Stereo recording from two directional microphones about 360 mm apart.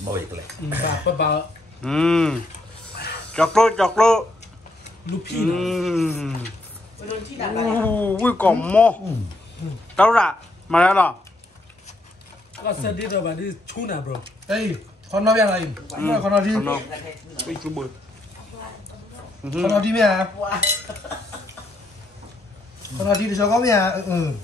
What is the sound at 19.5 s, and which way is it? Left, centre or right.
A man's voice, centre.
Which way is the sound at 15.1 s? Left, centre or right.
Centre.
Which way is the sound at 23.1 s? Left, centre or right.
Centre.